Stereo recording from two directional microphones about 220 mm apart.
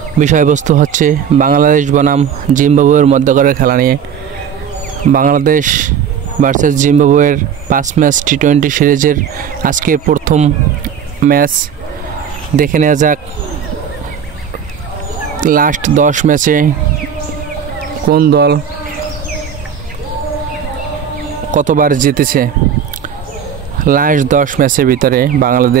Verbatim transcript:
বিষয়বস্তু হচ্ছে বাংলাদেশ বনাম জিম্বাবুয়ের মধ্যকারের খেলা নিয়ে। বাংলাদেশ ভার্সেস জিম্বাবুয়ের পাঁচ ম্যাচ টি টোয়েন্টি সিরিজের আজকে প্রথম ম্যাচ দেখে নেওয়া যাক। লাস্ট দশ ম্যাচে কোন দল কতবার জিতেছে। লাস্ট দশ ম্যাচের ভিতরে বাংলাদেশ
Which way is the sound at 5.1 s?
40° right (ahead or behind).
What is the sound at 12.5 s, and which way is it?
Speech, 40° right (ahead or behind).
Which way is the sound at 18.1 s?
45° right (ahead or behind).